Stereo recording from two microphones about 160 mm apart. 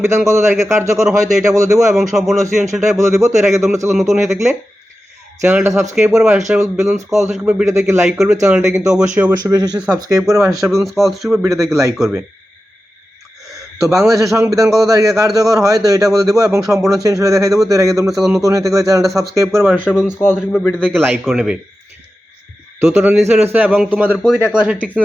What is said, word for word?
বিধান কত তারিখে কার্যকর হয় তো এটা বলে দেবো এবং সম্পূর্ণ সৃজনশীলটাই বলে দেবো। তো এর আগে তোমরা চ্যানেল নতুন হয়ে থাকলে চ্যানেলটা সাবস্ক্রাইব করে ভাষা ব্যালেন্স কল থেকে ভিডিও দেখে লাইক করবে। চ্যানেলটা কিন্তু অবশ্যই অবশ্যই বেশি সাবস্ক্রাইব করে ভাষা ব্যালেন্স কল থেকে ভিডিও দেখে লাইক করবে। তো বাংলাদেশের সংবিধান কত তারিখে কার্যকর হয় তো এটা বলে দেবো এবং সম্পূর্ণ সৃজনশীল দেখাই দেবো। তো এর আগে তোমরা চ্যানেল নতুন হয়ে থাকলে চ্যানেলটা সাবস্ক্রাইব করে ভাষা ব্যালেন্স কল থেকে ভিডিও দেখে লাইক করে নেবে। তো তোমরা নিচে রয়েছে এবং তোমাদের প্রতিটা ক্লাসের টিক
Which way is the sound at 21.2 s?
5° right (ahead or behind).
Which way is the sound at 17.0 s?
20° right (ahead or behind).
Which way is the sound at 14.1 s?
20° right (ahead or behind).